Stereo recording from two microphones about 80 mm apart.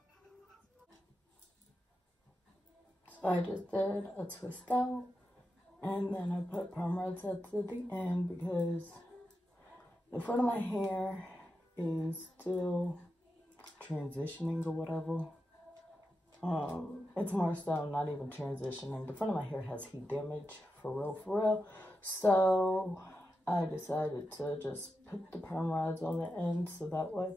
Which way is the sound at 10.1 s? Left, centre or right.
Centre.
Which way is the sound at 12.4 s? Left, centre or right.
Centre.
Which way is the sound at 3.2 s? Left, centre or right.
Centre.